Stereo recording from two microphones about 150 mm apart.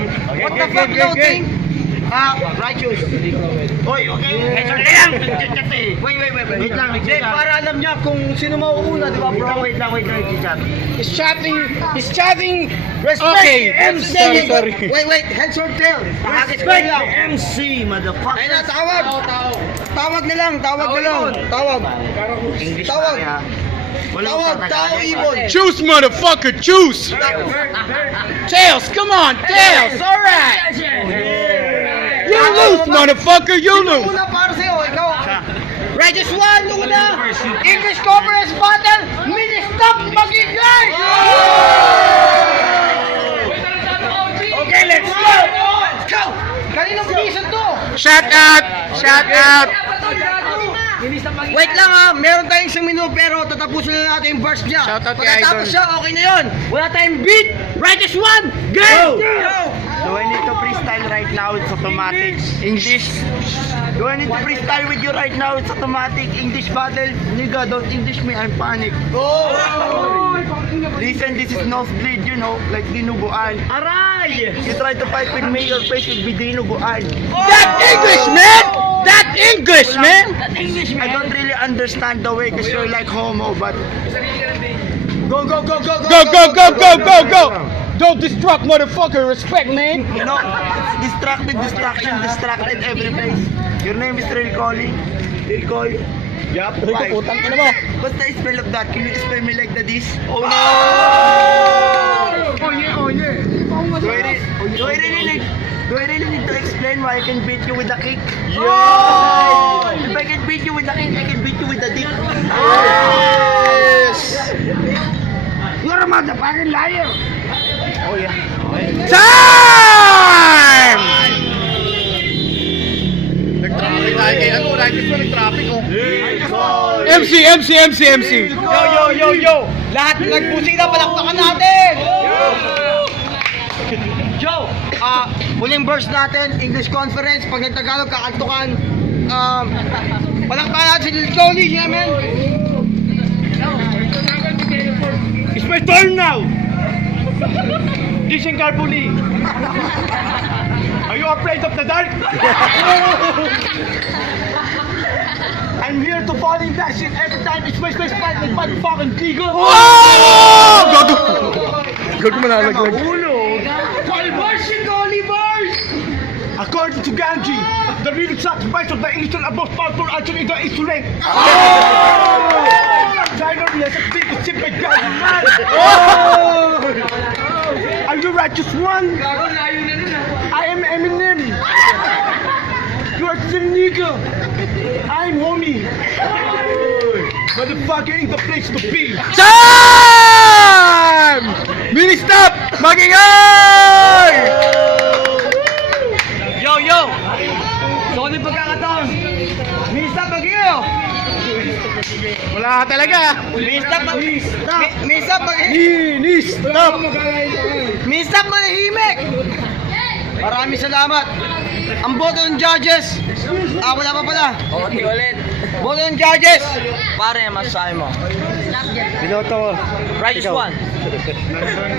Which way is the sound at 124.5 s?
90° left.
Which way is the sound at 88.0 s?
30° right (ahead or behind).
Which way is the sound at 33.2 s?
Centre (ahead or behind).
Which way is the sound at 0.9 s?
30° left (ahead or behind).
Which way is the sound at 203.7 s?
45° left (ahead or behind).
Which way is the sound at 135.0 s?
40° left (ahead or behind).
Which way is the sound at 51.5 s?
85° left.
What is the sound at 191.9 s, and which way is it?
A man's voice, 35° left (ahead or behind).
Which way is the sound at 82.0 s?
Centre (ahead or behind).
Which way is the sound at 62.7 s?
Centre (ahead or behind).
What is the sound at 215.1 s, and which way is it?
A man's voice, 45° left (ahead or behind).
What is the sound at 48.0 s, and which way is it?
A man's voice, centre (ahead or behind).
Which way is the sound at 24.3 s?
65° left (ahead or behind).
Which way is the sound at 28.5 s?
5° right (ahead or behind).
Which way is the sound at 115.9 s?
70° right (ahead or behind).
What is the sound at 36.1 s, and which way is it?
A man's voice, 55° left (ahead or behind).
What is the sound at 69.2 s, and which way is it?
Speech, 80° left.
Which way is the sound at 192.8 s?
Centre (ahead or behind).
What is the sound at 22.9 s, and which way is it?
A man's voice, 65° left (ahead or behind).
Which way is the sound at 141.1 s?
40° left (ahead or behind).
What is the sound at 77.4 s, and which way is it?
Speech, 20° left (ahead or behind).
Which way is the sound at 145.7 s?
20° left (ahead or behind).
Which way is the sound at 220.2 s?
10° left (ahead or behind).